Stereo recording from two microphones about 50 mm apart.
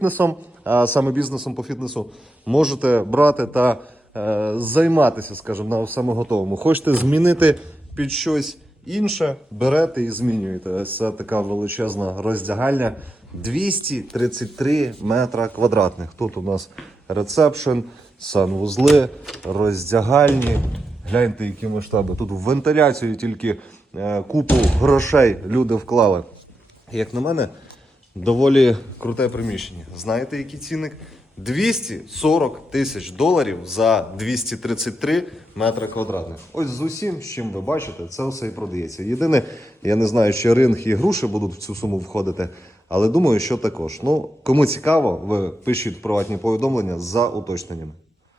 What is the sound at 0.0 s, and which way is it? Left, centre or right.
Speech, right.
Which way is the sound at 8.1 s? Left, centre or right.
Centre.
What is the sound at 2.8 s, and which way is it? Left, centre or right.
Speech, right.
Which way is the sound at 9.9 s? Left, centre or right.
Right.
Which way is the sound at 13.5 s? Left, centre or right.
Centre.